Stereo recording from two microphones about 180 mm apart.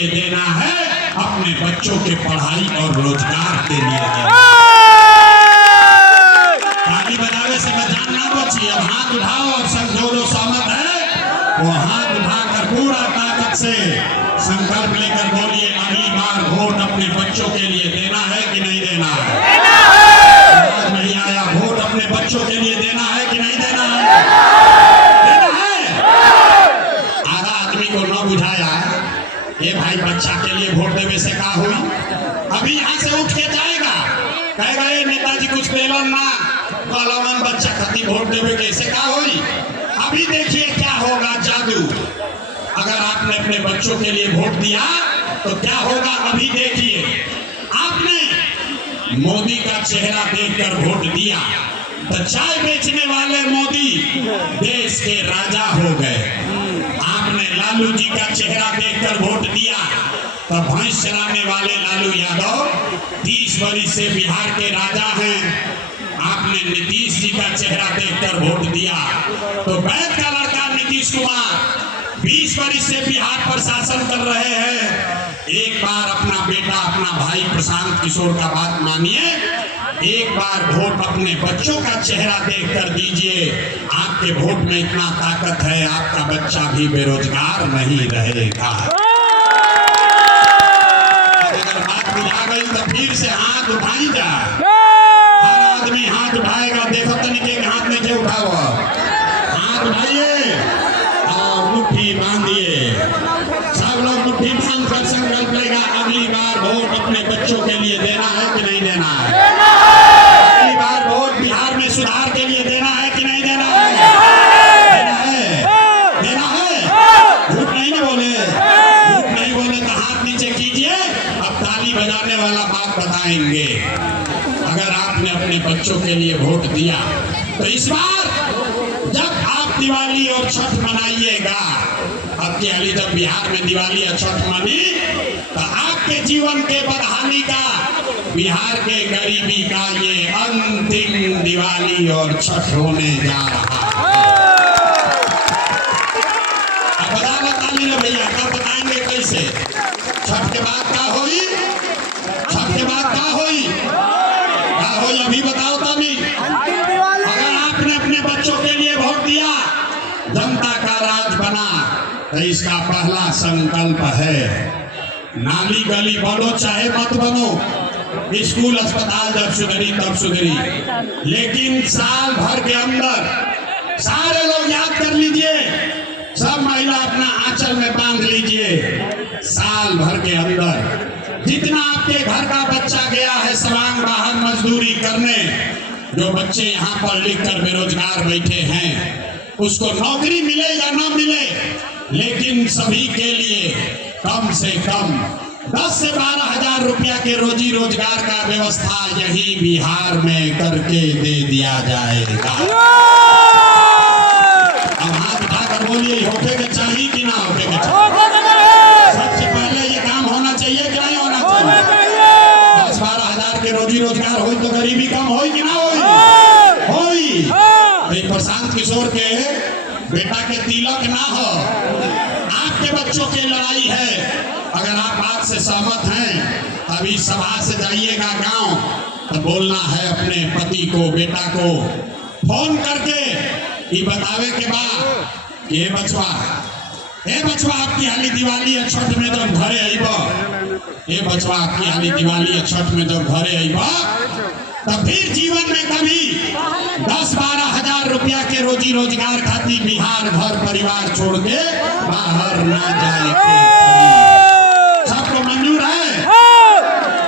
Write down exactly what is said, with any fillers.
देना है, अपने बच्चों के पढ़ाई और रोजगार के लिए ताली बजावे से बजान ना बची। अब हाथ उठाओ और सब जो लोग सहमत है वो हाथ उठाकर पूरा ताकत से संकल्प लेकर बोलिए, अगली बार वोट अपने बच्चों के लिए देना है कि नहीं देना है? आज नहीं आया, वोट अपने बच्चों के लिए देना है कि नहीं देना है? देना है। आधा आदमी को न बुझाया ये भाई बच्चा के लिए वोट देवे से का हुई, अभी यहाँ से उठ के जाएगा, कहेगा ये नेताजी कुछ पेलन ना कलवन बच्चा खती वोट देवे कैसे का हुई। अभी देखिए क्या होगा जादू। अगर आपने अपने बच्चों के लिए वोट दिया तो क्या होगा, अभी देखिए। आपने मोदी का चेहरा देखकर वोट दिया तो चाय बेचने वाले मोदी देश के राजा हो गए। आपने लालू जी का चेहरा देखकर वोट दिया तो भैंस चराने वाले लालू यादव तीस वर्ष से बिहार के राजा हैं। आपने नीतीश जी का चेहरा देखकर वोट दिया तो बैठ का लड़का नीतीश कुमार बीस वर्ष से बिहार पर शासन कर रहे हैं। एक बार अपना बेटा अपना भाई प्रशांत किशोर का बात मानिए, एक बार वोट अपने बच्चों का चेहरा देखकर दीजिए। आपके वोट में इतना ताकत है, आपका बच्चा भी बेरोजगार नहीं रहेगा। अगर बात बुझा गई तो फिर से हाथ उठाई जाए, हर आदमी हाथ उठाएगा। देखो तनिके के हाथ में क्या उठाओ, हाथ उठाइए और मुट्ठी बांधिए। सब लोग मुट्ठी बांध कर संकल्प लेगा, अगली बार वोट अपने बच्चों के लिए देना है कि नहीं देना है? अगली बार वोट बिहार में सुधार के लिए देना है कि नहीं देना है? देना है, देना है। झूठ नहीं ना बोले, झूठ नहीं बोले तो हाथ नीचे कीजिए। अब ताली बजाने वाला बात बताएंगे। अगर आपने अपने बच्चों के लिए वोट दिया तो इस बार जब आप दिवाली और छठ मनाइएगा, आपकी हाली जब बिहार में दिवाली और छठ मनी तो आपके जीवन के बदहाली का, बिहार के गरीबी का ये अंतिम दिवाली और छठ होने जा रहा है। अब बता बताइए ना भैया, कब बताएंगे कैसे? छठ के बाद क्या होगी? छठ के बाद क्या होगी? क्या होगी अभी बताओ तभी। अगर आपने अपने बच्चों के लिए वोट दिया, जनता का राज बना, तो इसका पहला संकल्प है, नाली गली बनो चाहे मत बनो, स्कूल अस्पताल जब सुधरी तब सुधरी, लेकिन साल भर के अंदर सारे लोग याद कर लीजिए, सब महिला अपना आंचल में बांध लीजिए, साल भर के अंदर जितना आपके घर का बच्चा गया है सवांग बाहर मजदूरी करने, जो बच्चे यहाँ पढ़ लिख कर बेरोजगार बैठे हैं, उसको नौकरी मिले या ना मिले, लेकिन सभी के लिए कम से कम दस से बारह हजार रुपया के रोजी रोजगार का व्यवस्था यही बिहार में करके दे दिया जाएगा। अब हाथ उठाकर बोलिए, होके के चाहिए कि ना होके के चाहिए? सबसे पहले ये काम होना चाहिए कि नहीं होना चाहिए? दस बारह हजार के रोजी रोजगार हो तो गरीबी कम हो कि ना हो? प्रशांत किशोर के बेटा के तिलक ना हो, आपके बच्चों की लड़ाई है। अगर आप बात से सहमत हैं, अभी सभा से जाइएगा गांव तो बोलना है अपने पति को, बेटा को फोन करके ये बतावे के बाद, ये बचवा ए बचवा आपकी हाली दिवाली या छठ में जब घरे आइब, ये बचवा आपकी हाली दिवाली या छठ में जब घरे आइब तो फिर जीवन में कभी दस बारह हजार रुपया के रोजी रोजगार खातिर बिहार घर परिवार छोड़ के बाहर ना जाए। सबको मंजूर है?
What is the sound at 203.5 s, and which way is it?
Crowd, 40° right (ahead or behind).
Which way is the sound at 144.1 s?
30° right (ahead or behind).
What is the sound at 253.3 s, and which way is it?
Crowd, 50° right (ahead or behind).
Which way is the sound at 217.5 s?
45° right (ahead or behind).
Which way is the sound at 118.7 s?
35° right (ahead or behind).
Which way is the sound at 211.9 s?
45° right (ahead or behind).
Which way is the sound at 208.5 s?
40° right (ahead or behind).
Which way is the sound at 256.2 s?
35° right (ahead or behind).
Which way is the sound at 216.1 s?
45° right (ahead or behind).